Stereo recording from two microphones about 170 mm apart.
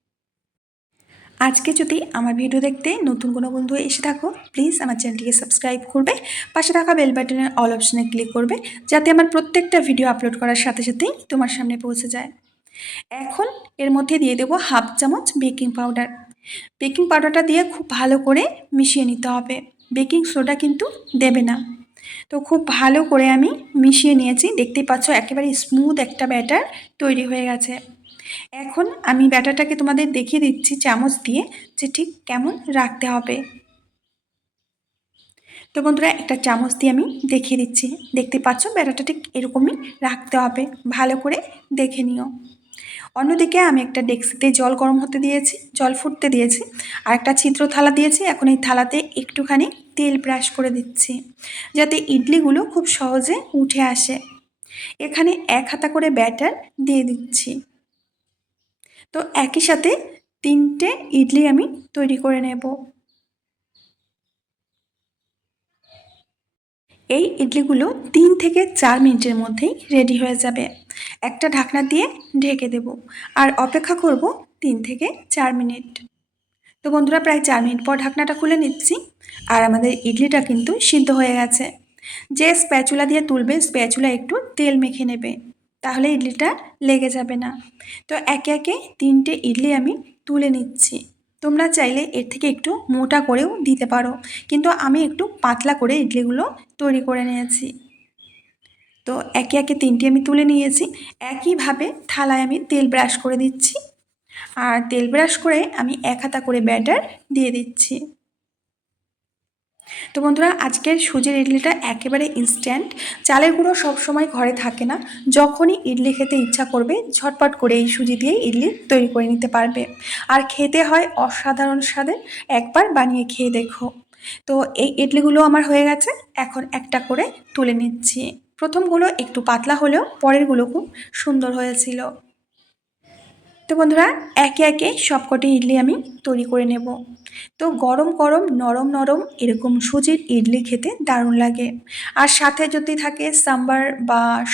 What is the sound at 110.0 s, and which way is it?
A woman's voice, 5° right (ahead or behind).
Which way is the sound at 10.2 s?
10° left (ahead or behind).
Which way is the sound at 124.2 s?
Centre (ahead or behind).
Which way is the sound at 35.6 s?
5° right (ahead or behind).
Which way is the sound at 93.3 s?
Centre (ahead or behind).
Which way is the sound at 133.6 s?
Centre (ahead or behind).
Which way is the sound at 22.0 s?
5° right (ahead or behind).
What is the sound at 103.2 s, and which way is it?
A woman's voice, centre (ahead or behind).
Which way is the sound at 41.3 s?
Centre (ahead or behind).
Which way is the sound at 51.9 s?
10° left (ahead or behind).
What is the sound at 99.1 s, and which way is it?
A woman's voice, 5° right (ahead or behind).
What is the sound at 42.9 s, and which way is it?
A woman's voice, 5° right (ahead or behind).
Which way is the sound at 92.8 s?
15° left (ahead or behind).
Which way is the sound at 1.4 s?
5° right (ahead or behind).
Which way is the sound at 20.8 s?
5° right (ahead or behind).